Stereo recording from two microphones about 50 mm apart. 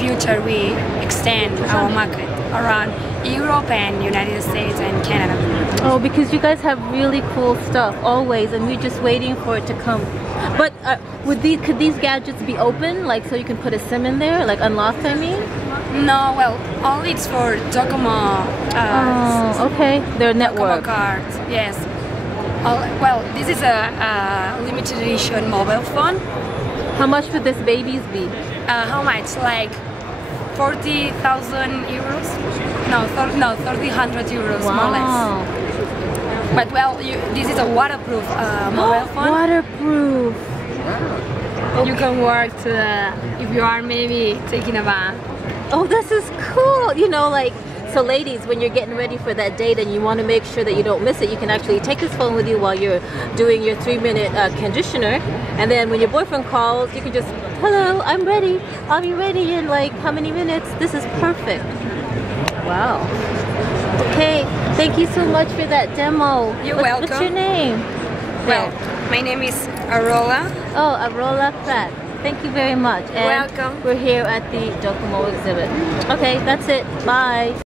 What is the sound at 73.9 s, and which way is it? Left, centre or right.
A woman's voice, centre.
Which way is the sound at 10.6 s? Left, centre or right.
Centre.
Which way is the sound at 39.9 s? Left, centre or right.
Centre.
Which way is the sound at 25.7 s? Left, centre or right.
Centre.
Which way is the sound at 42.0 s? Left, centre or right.
Right.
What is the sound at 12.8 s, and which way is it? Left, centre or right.
A woman's voice, centre.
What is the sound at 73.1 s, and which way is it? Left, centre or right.
A woman's voice, centre.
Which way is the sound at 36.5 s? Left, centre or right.
Centre.